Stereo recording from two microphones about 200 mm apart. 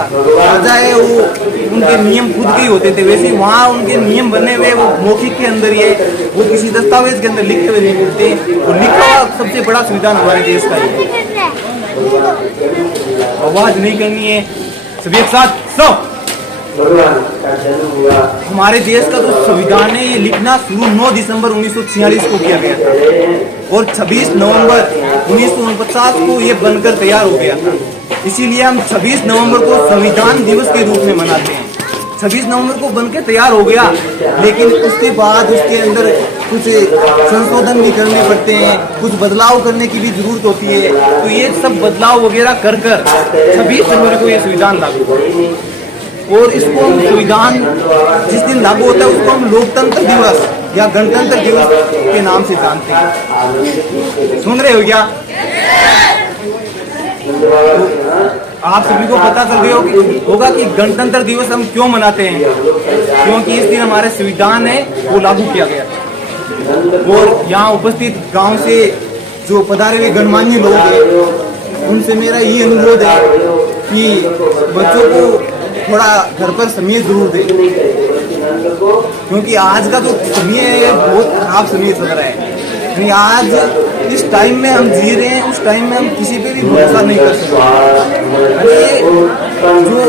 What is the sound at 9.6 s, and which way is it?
Speech, 10° right (ahead or behind).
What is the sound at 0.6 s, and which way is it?
Speech, 15° right (ahead or behind).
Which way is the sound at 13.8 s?
10° right (ahead or behind).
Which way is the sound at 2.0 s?
10° right (ahead or behind).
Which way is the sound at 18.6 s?
10° right (ahead or behind).